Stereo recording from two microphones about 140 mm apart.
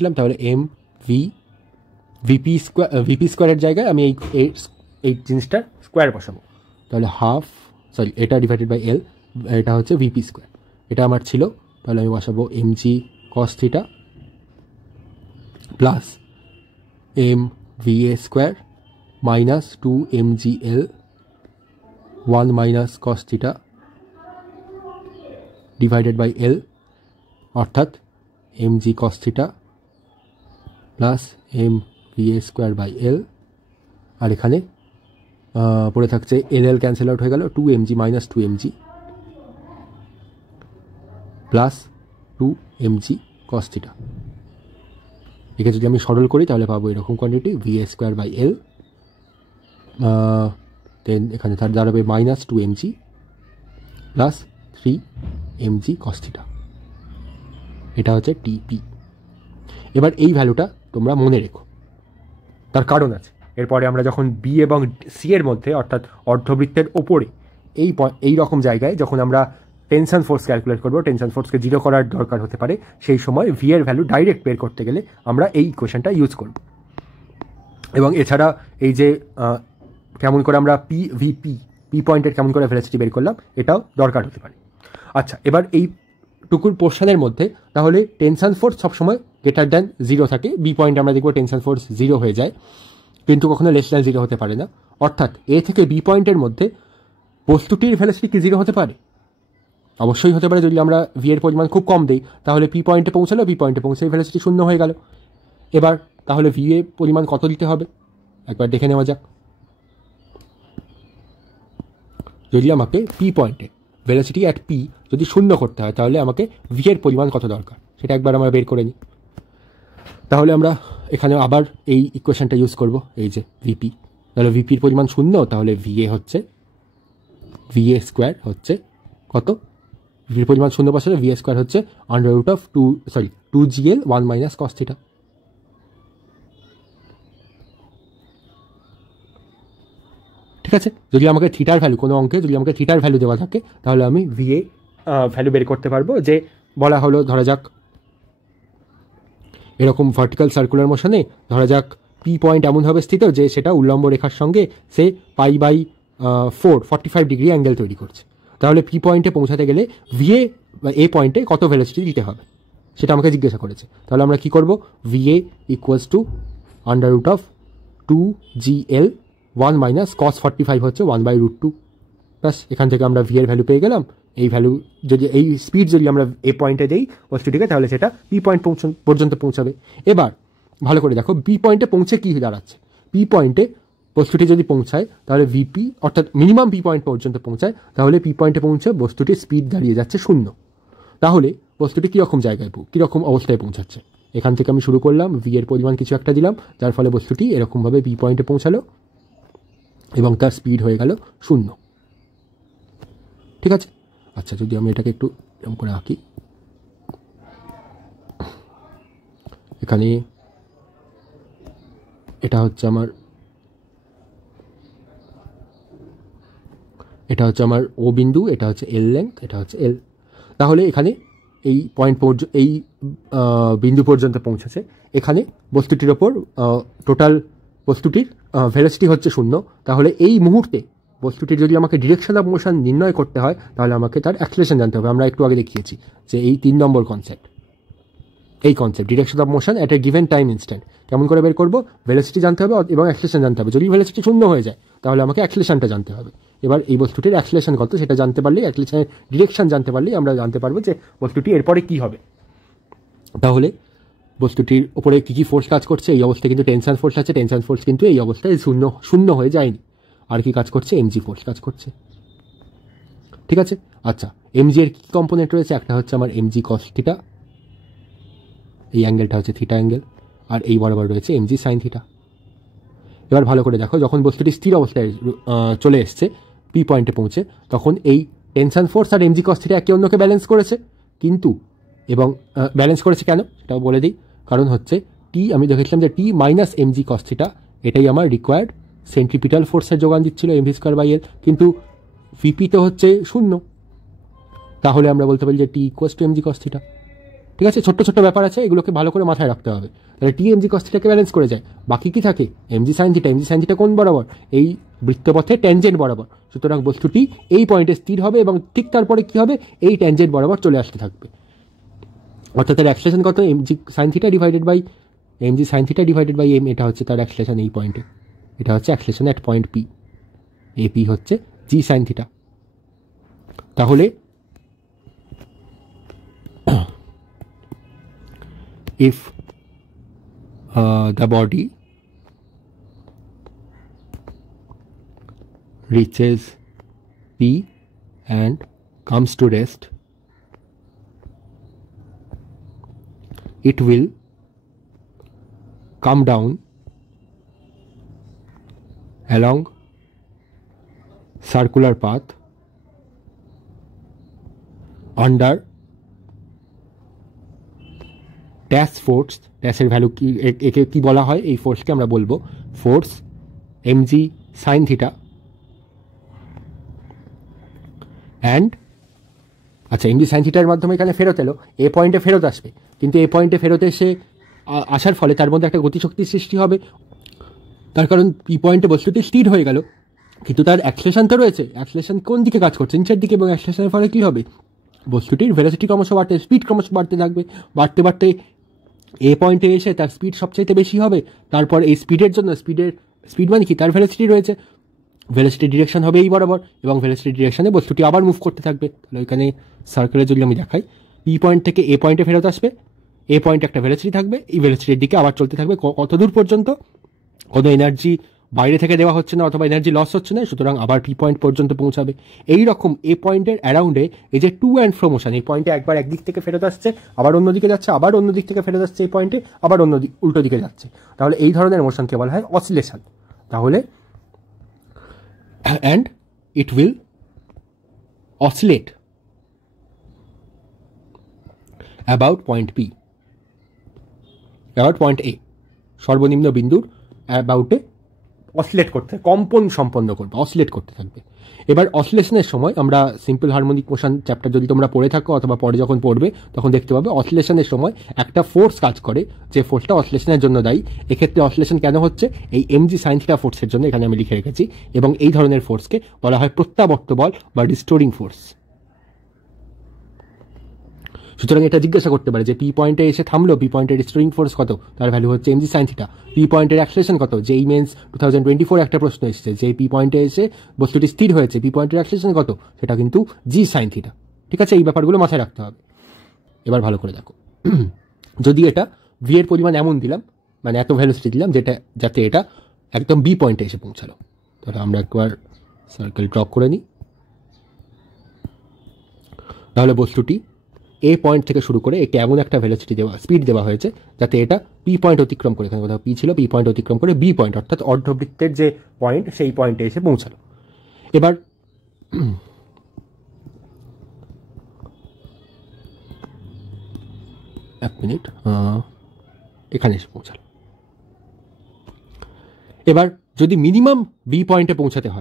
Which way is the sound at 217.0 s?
40° right (ahead or behind).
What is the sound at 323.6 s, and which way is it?
Speech, 50° right (ahead or behind).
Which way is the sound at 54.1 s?
35° right (ahead or behind).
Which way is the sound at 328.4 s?
50° right (ahead or behind).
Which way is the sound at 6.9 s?
35° right (ahead or behind).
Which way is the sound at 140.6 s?
45° right (ahead or behind).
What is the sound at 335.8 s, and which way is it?
Speech, 55° right (ahead or behind).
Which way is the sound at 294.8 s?
40° right (ahead or behind).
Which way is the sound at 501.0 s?
45° right (ahead or behind).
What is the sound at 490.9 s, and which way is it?
A man's voice, 45° right (ahead or behind).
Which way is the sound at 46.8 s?
35° right (ahead or behind).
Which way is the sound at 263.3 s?
40° right (ahead or behind).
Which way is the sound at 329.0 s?
50° right (ahead or behind).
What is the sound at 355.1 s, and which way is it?
Speech, 55° right (ahead or behind).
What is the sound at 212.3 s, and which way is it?
Speech, 40° right (ahead or behind).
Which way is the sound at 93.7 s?
40° right (ahead or behind).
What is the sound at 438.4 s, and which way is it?
Speech, 20° right (ahead or behind).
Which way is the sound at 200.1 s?
30° right (ahead or behind).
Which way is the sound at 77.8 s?
5° right (ahead or behind).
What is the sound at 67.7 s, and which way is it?
Speech, 35° right (ahead or behind).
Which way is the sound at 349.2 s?
60° right (ahead or behind).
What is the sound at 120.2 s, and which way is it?
A man's voice, 30° right (ahead or behind).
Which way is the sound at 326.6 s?
40° right (ahead or behind).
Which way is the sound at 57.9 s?
45° right (ahead or behind).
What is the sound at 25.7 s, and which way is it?
Speech, 35° right (ahead or behind).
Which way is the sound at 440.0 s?
35° right (ahead or behind).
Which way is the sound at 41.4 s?
30° right (ahead or behind).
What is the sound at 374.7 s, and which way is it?
Speech, 50° right (ahead or behind).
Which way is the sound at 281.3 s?
30° right (ahead or behind).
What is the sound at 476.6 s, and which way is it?
Speech, 40° right (ahead or behind).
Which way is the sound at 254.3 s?
40° right (ahead or behind).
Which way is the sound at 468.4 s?
35° right (ahead or behind).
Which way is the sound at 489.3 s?
40° right (ahead or behind).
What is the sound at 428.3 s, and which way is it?
Speech, 45° right (ahead or behind).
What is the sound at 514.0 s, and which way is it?
Speech, 45° right (ahead or behind).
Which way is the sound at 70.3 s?
20° right (ahead or behind).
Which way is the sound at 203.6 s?
35° right (ahead or behind).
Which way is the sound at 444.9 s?
40° right (ahead or behind).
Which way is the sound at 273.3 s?
40° right (ahead or behind).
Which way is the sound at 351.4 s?
55° right (ahead or behind).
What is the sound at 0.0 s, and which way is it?
Speech, 45° right (ahead or behind).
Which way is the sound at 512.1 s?
40° right (ahead or behind).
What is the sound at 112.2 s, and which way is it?
Speech, 50° right (ahead or behind).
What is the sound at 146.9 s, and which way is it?
Speech, 35° right (ahead or behind).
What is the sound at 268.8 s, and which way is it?
A man's voice, 45° right (ahead or behind).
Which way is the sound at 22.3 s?
35° right (ahead or behind).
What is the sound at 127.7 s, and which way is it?
A man's voice, 45° right (ahead or behind).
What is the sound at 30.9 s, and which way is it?
Speech, 35° right (ahead or behind).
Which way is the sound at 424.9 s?
30° right (ahead or behind).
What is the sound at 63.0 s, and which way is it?
Speech, 15° right (ahead or behind).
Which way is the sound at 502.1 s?
35° right (ahead or behind).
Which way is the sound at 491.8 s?
45° right (ahead or behind).